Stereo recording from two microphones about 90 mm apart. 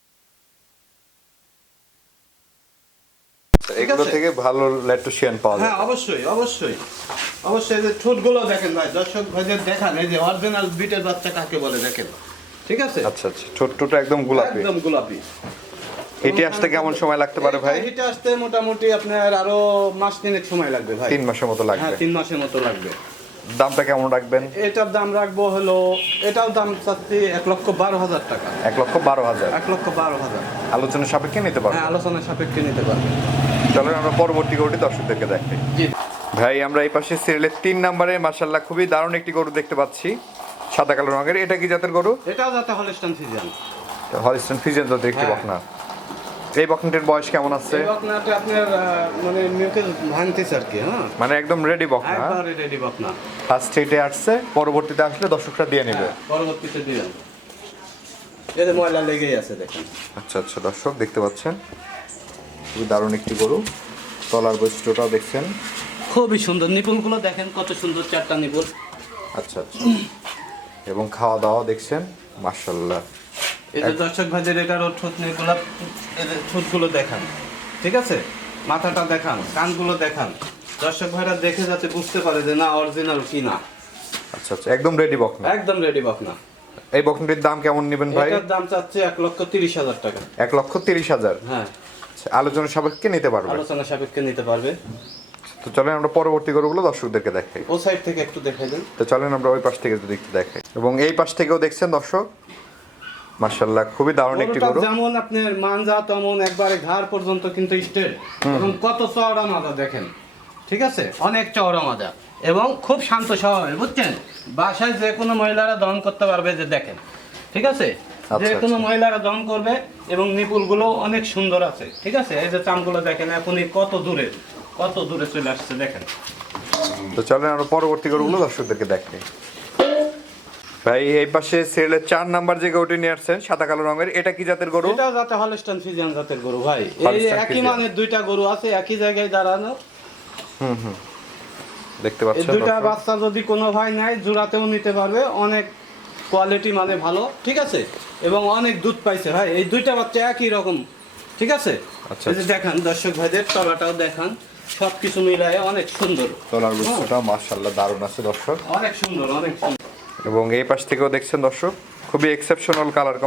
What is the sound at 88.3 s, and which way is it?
Speech, 45° left (ahead or behind).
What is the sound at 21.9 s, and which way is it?
A man's voice, 35° right (ahead or behind).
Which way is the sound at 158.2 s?
25° left (ahead or behind).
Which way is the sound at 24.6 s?
40° right (ahead or behind).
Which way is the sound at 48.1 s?
40° right (ahead or behind).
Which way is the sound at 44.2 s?
15° left (ahead or behind).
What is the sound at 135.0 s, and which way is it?
A man's voice, 50° left (ahead or behind).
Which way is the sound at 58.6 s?
45° left (ahead or behind).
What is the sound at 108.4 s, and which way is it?
Speech, 20° left (ahead or behind).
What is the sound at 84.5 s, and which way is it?
A man's voice, 10° left (ahead or behind).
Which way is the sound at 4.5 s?
15° left (ahead or behind).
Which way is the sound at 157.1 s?
30° left (ahead or behind).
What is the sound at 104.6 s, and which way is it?
Speech, 40° left (ahead or behind).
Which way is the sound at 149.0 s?
50° left (ahead or behind).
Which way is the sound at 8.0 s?
40° right (ahead or behind).